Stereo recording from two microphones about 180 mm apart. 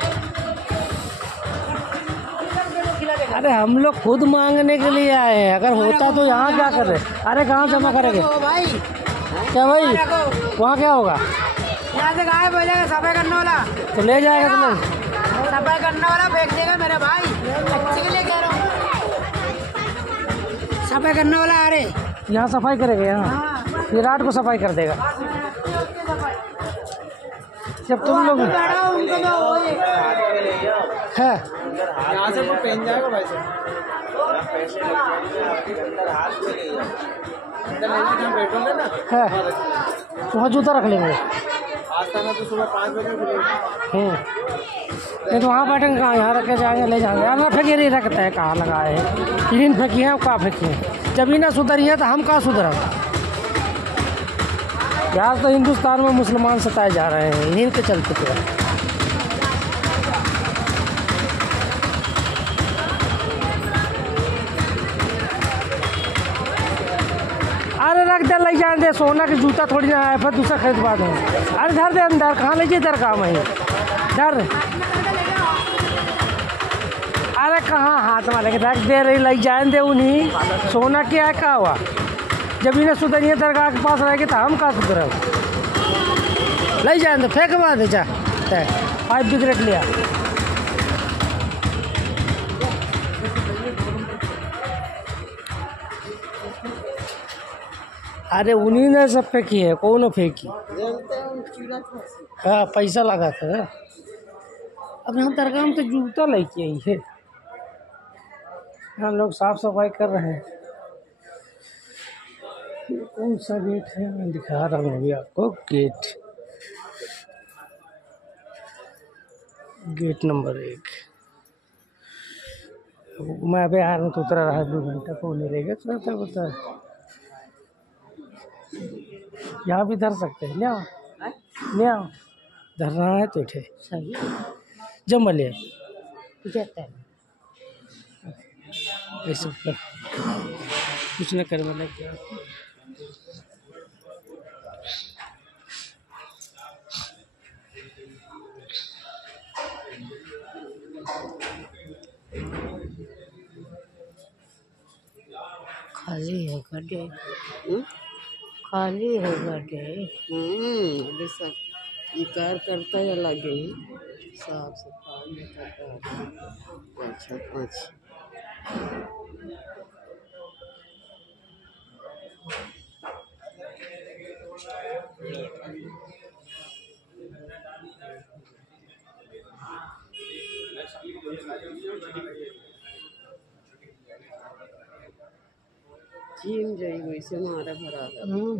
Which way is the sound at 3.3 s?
40° left (ahead or behind).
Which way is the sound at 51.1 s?
45° left (ahead or behind).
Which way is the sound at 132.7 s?
35° left (ahead or behind).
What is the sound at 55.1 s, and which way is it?
Speech, 25° left (ahead or behind).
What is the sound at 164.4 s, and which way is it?
Speech, 50° left (ahead or behind).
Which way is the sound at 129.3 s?
30° left (ahead or behind).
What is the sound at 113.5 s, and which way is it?
Speech, 25° left (ahead or behind).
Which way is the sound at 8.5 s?
20° left (ahead or behind).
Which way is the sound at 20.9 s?
55° left (ahead or behind).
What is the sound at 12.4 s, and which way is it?
A man's voice, 15° left (ahead or behind).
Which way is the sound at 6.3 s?
10° left (ahead or behind).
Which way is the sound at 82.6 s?
40° left (ahead or behind).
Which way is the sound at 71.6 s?
35° left (ahead or behind).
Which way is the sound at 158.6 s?
25° left (ahead or behind).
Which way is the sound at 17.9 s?
20° left (ahead or behind).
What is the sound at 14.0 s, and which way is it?
Speech, 40° left (ahead or behind).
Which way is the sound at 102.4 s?
45° left (ahead or behind).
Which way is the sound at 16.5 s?
15° left (ahead or behind).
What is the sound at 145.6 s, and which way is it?
Dog, 30° left (ahead or behind).